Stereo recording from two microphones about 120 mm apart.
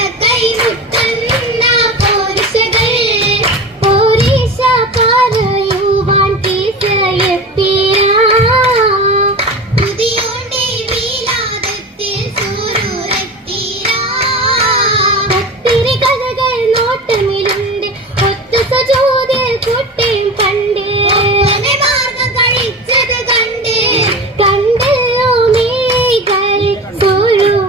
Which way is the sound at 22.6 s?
50° right (ahead or behind).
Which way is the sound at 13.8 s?
50° right (ahead or behind).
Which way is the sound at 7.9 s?
55° right (ahead or behind).